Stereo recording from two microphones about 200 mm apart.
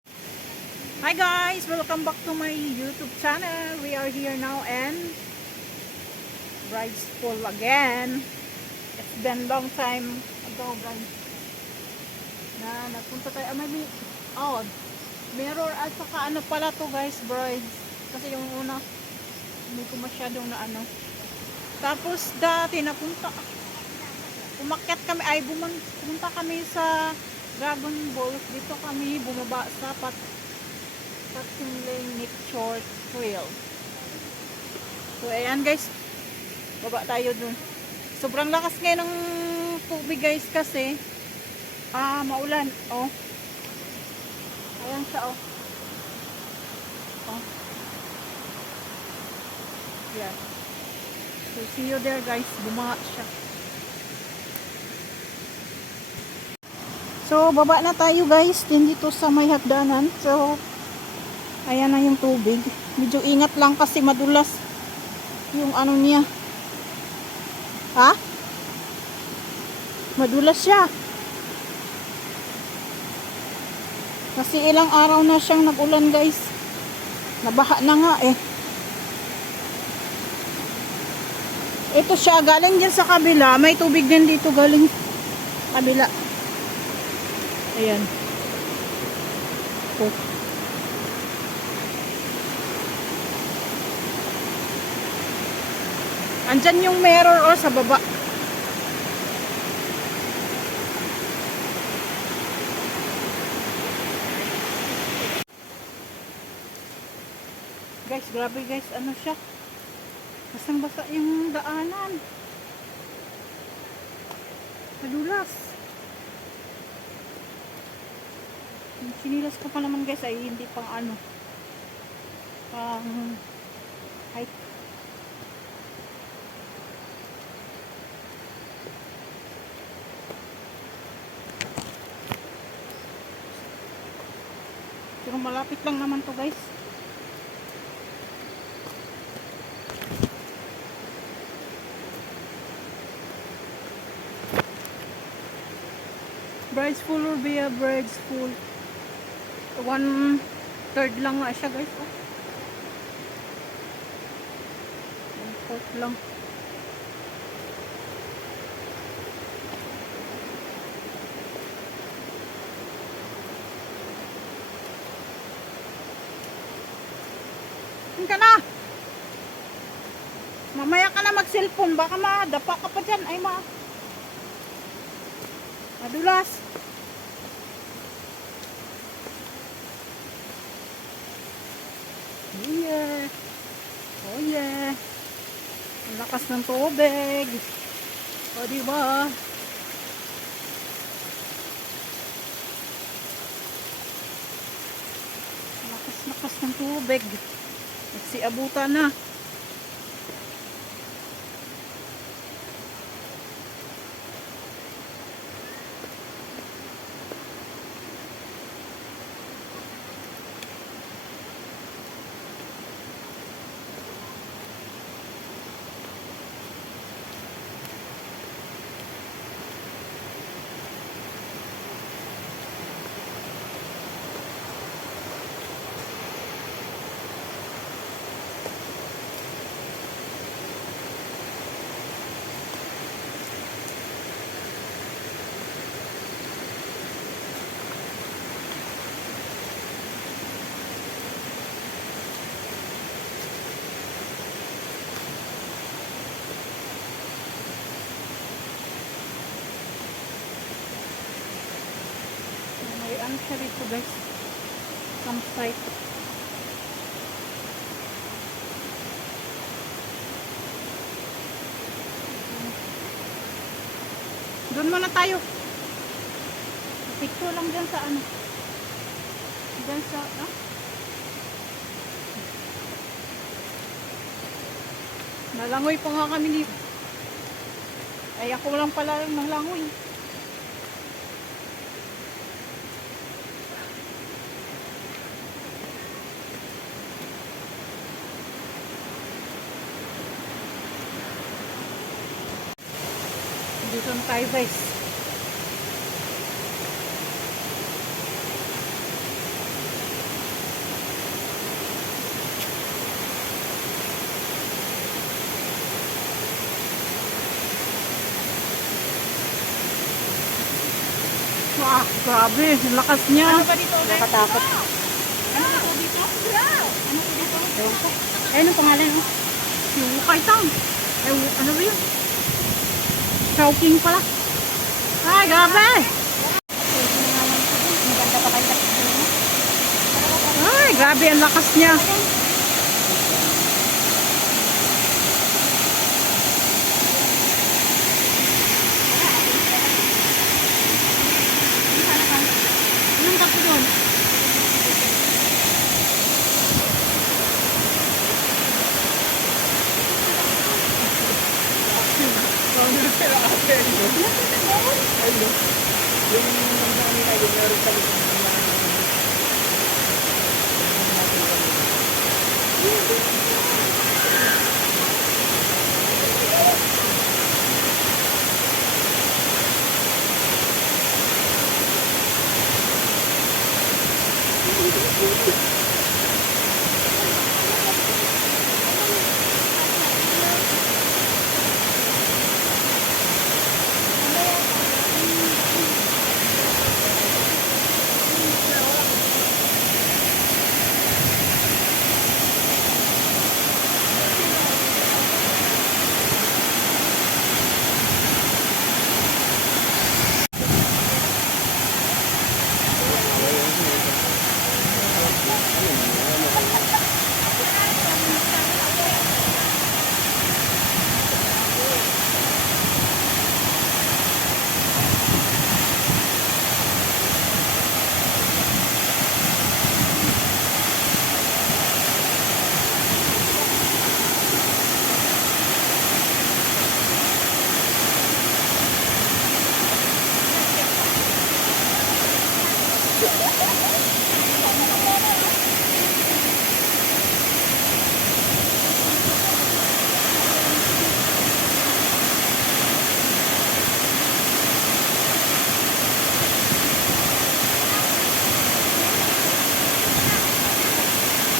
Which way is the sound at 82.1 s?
20° left (ahead or behind).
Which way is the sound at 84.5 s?
20° right (ahead or behind).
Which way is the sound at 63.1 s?
20° left (ahead or behind).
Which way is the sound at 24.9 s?
Centre (ahead or behind).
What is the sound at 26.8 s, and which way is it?
Speech, centre (ahead or behind).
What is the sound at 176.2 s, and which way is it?
Speech, 10° left (ahead or behind).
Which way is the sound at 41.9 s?
5° right (ahead or behind).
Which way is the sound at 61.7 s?
10° left (ahead or behind).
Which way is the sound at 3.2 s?
5° left (ahead or behind).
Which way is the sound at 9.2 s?
5° left (ahead or behind).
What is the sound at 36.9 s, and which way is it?
Speech, centre (ahead or behind).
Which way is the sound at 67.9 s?
15° left (ahead or behind).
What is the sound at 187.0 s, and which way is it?
Speech, centre (ahead or behind).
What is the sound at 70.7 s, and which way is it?
Speech, 20° left (ahead or behind).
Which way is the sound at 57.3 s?
10° left (ahead or behind).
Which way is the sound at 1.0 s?
Centre (ahead or behind).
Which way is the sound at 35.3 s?
Centre (ahead or behind).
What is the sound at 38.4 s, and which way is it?
Speech, centre (ahead or behind).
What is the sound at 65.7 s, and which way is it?
Speech, 20° left (ahead or behind).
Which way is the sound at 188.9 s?
5° left (ahead or behind).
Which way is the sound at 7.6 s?
5° left (ahead or behind).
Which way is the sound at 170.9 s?
5° left (ahead or behind).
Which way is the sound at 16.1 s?
Centre (ahead or behind).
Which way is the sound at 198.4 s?
Centre (ahead or behind).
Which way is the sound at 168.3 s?
Centre (ahead or behind).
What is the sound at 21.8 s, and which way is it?
Speech, centre (ahead or behind).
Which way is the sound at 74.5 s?
20° left (ahead or behind).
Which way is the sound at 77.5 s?
25° left (ahead or behind).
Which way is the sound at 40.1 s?
Centre (ahead or behind).